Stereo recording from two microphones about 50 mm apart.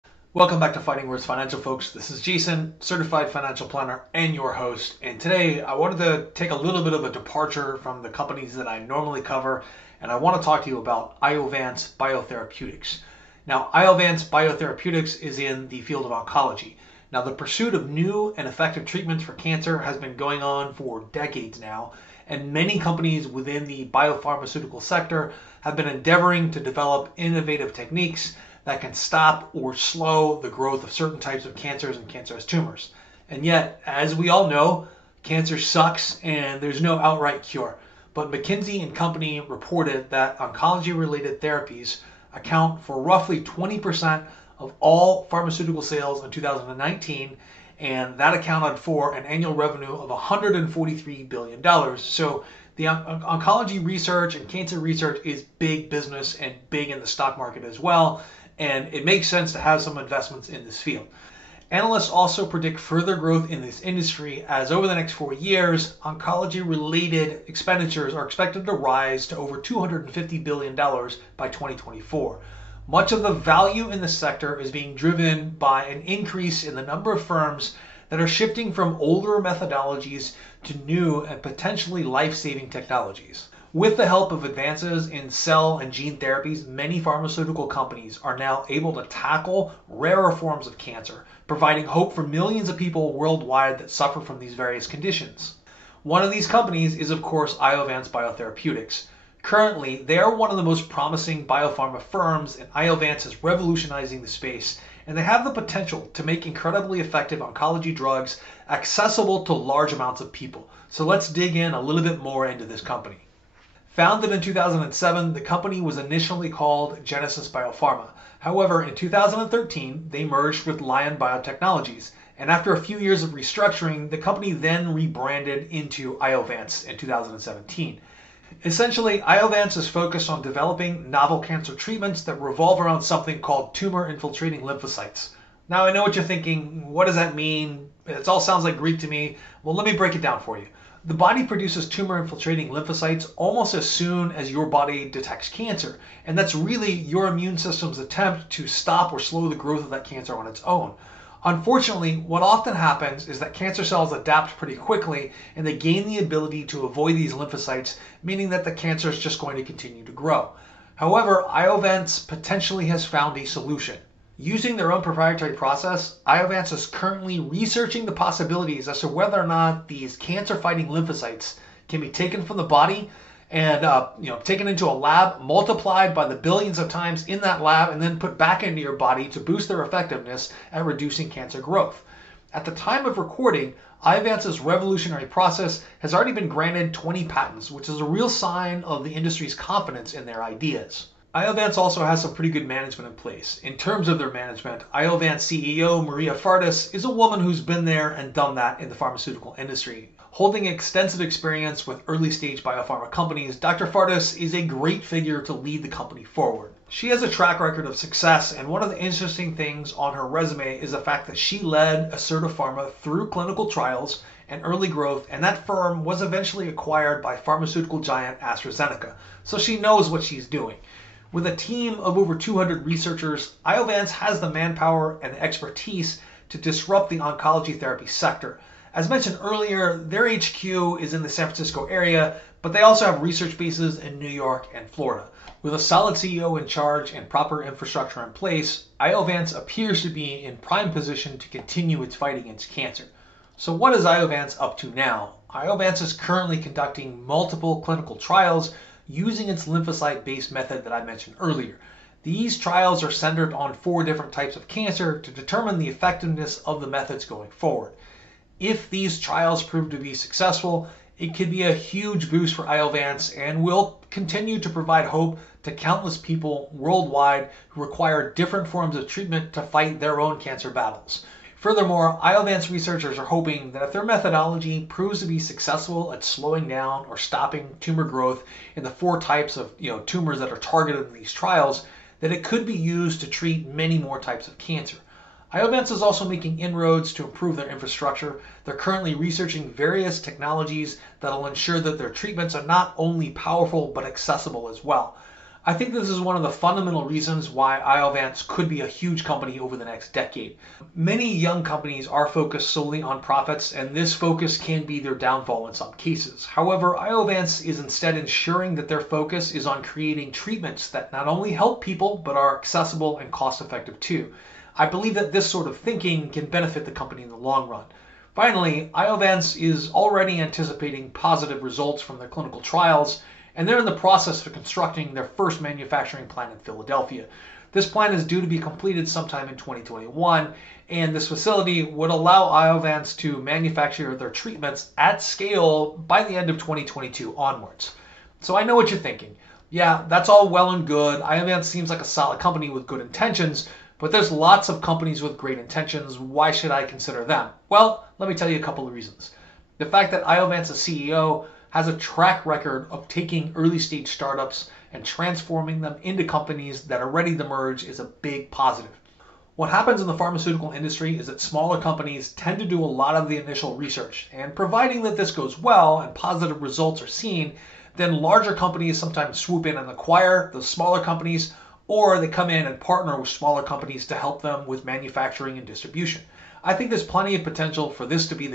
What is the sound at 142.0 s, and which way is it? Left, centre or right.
Speech, left.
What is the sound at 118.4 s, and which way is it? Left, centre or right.
A man's voice, left.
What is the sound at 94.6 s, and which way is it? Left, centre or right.
Speech, left.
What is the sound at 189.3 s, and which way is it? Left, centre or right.
Speech, left.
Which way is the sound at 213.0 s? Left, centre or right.
Left.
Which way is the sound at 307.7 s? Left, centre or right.
Left.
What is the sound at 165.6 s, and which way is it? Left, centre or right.
Speech, left.